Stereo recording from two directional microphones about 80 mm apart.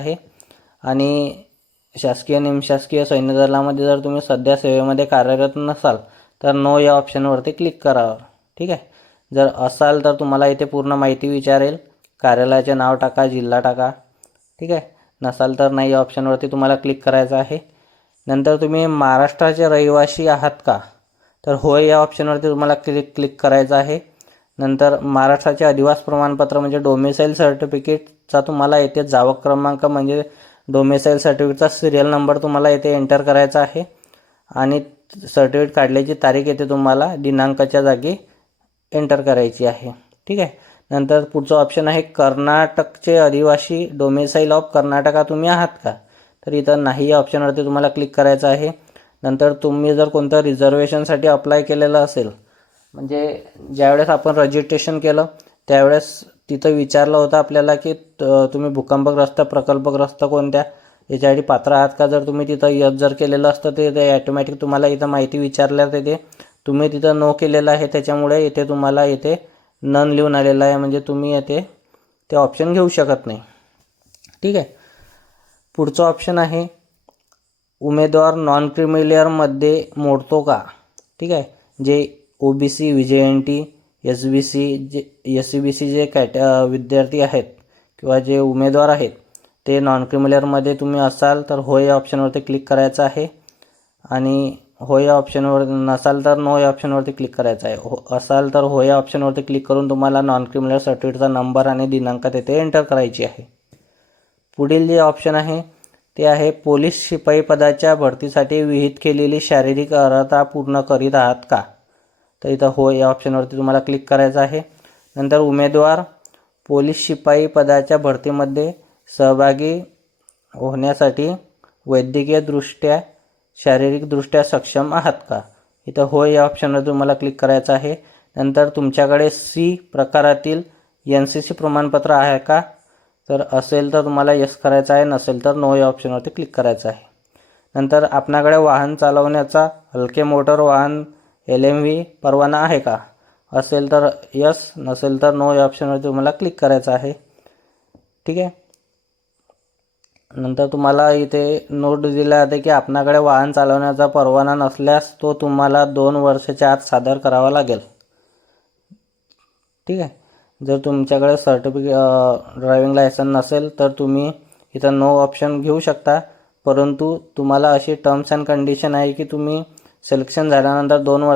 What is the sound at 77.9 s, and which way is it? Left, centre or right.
Speech, left.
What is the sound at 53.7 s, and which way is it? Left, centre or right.
Speech, left.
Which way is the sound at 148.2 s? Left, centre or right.
Left.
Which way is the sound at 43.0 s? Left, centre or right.
Left.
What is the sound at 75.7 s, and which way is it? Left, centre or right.
Speech, left.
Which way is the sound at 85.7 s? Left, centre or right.
Left.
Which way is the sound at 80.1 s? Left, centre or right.
Left.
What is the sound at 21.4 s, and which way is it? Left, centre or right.
Speech, left.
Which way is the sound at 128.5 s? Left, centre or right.
Left.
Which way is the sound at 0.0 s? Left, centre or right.
Left.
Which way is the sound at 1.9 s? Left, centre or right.
Left.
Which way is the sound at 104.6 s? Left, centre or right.
Left.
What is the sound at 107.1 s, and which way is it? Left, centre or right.
Speech, left.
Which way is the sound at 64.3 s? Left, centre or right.
Left.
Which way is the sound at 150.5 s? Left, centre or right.
Left.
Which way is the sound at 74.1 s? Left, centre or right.
Left.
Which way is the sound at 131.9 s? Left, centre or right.
Left.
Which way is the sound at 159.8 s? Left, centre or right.
Left.